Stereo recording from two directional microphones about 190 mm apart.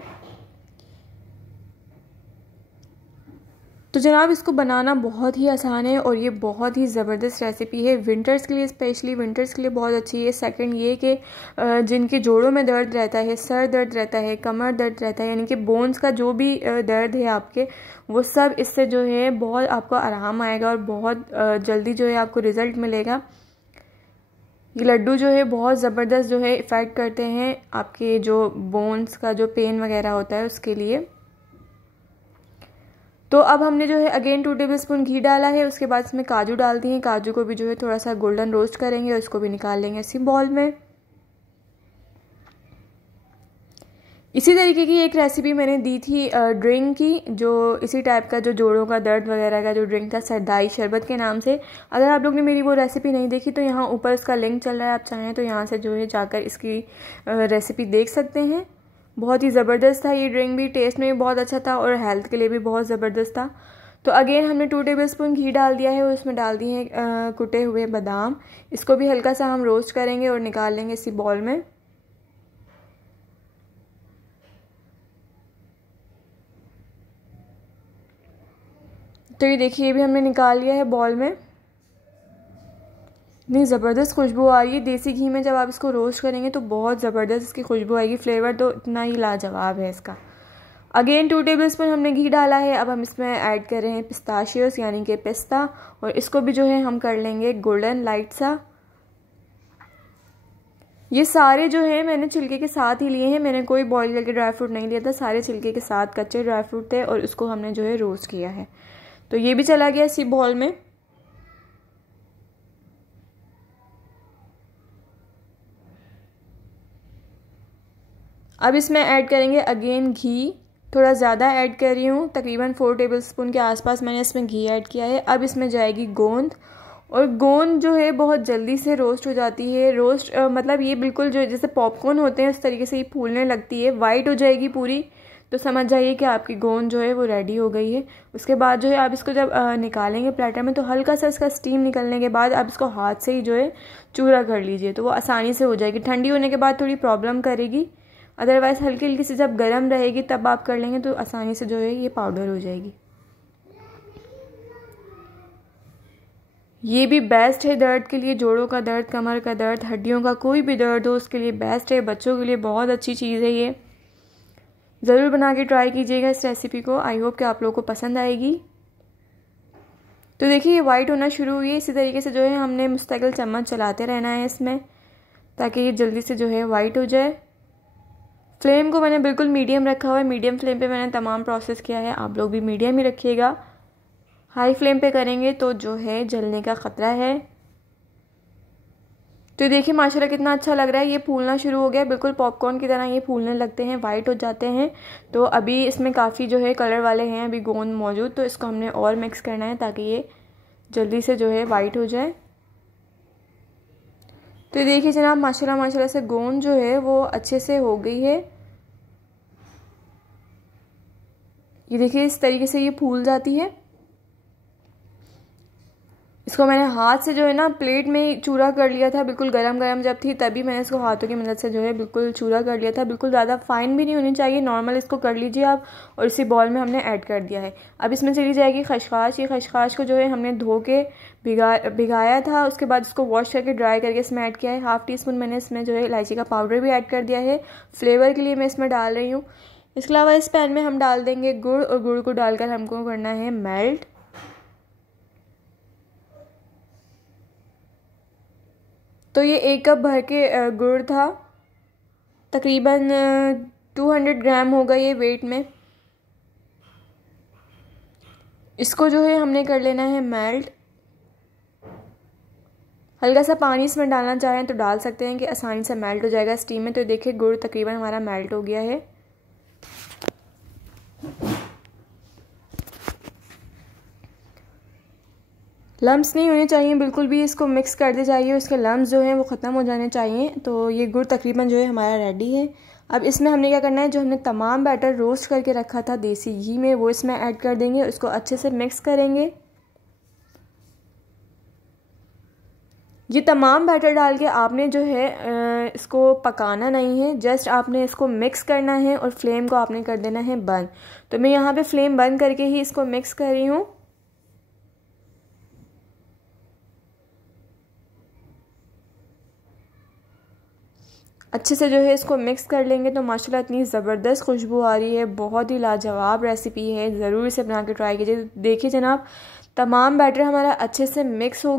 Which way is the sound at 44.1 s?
20° left (ahead or behind).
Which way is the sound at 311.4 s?
15° left (ahead or behind).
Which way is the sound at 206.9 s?
10° left (ahead or behind).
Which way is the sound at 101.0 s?
15° left (ahead or behind).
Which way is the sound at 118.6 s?
20° left (ahead or behind).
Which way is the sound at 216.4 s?
10° left (ahead or behind).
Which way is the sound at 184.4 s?
10° left (ahead or behind).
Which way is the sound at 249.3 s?
15° left (ahead or behind).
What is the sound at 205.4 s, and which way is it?
A woman's voice, 15° left (ahead or behind).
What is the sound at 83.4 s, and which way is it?
A woman's voice, 20° left (ahead or behind).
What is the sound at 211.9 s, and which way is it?
A woman's voice, 15° left (ahead or behind).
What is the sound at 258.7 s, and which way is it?
A woman's voice, 15° left (ahead or behind).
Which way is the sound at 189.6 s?
10° left (ahead or behind).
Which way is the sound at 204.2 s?
15° left (ahead or behind).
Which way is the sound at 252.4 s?
30° left (ahead or behind).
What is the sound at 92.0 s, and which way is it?
A woman's voice, 15° left (ahead or behind).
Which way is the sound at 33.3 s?
15° left (ahead or behind).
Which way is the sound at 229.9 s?
10° left (ahead or behind).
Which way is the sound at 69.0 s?
15° left (ahead or behind).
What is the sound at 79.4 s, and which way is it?
A woman's voice, 20° left (ahead or behind).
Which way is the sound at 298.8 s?
15° left (ahead or behind).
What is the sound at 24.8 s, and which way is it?
A woman's voice, 15° left (ahead or behind).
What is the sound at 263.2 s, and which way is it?
A woman's voice, 15° left (ahead or behind).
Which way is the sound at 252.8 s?
20° left (ahead or behind).